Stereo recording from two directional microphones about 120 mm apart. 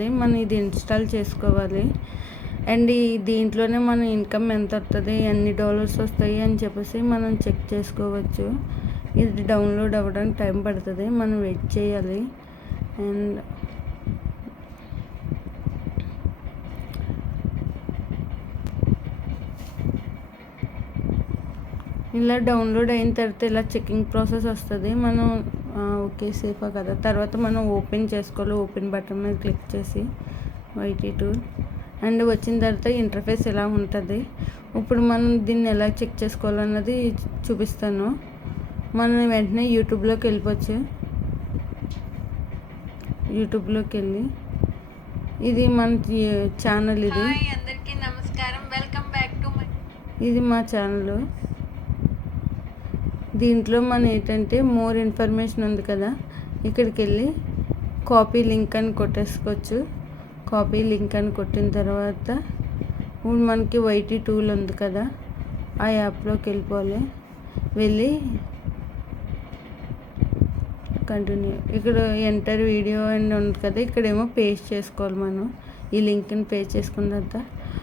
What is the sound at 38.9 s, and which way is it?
Speech, 20° left (ahead or behind).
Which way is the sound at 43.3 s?
15° left (ahead or behind).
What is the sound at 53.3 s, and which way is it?
Speech, 20° left (ahead or behind).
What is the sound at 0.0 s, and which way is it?
Speech, 10° left (ahead or behind).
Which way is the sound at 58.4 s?
15° left (ahead or behind).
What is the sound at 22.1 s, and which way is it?
A woman's voice, 15° left (ahead or behind).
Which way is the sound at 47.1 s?
Centre (ahead or behind).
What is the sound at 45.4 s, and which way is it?
Speech, 20° left (ahead or behind).